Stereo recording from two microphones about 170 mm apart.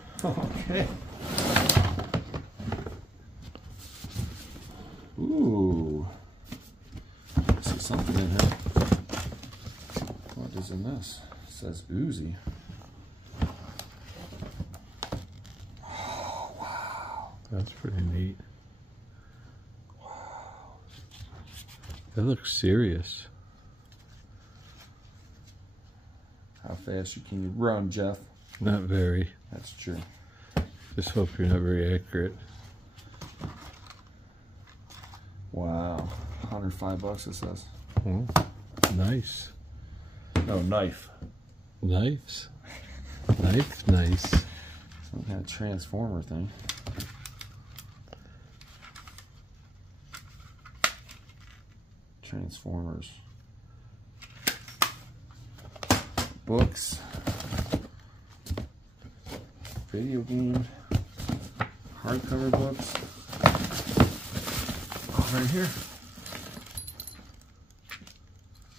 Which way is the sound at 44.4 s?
15° right (ahead or behind).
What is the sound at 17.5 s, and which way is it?
Speech, 15° right (ahead or behind).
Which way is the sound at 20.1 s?
40° right (ahead or behind).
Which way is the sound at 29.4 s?
25° right (ahead or behind).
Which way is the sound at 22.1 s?
10° right (ahead or behind).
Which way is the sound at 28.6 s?
10° right (ahead or behind).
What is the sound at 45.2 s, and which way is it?
Speech, 20° right (ahead or behind).